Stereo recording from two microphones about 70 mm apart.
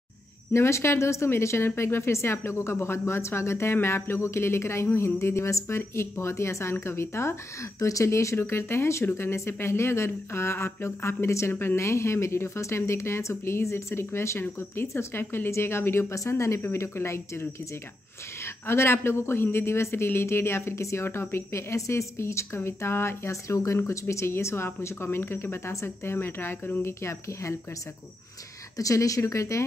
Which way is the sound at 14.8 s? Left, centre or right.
Left.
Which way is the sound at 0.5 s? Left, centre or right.
Left.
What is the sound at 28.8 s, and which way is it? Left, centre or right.
Speech, left.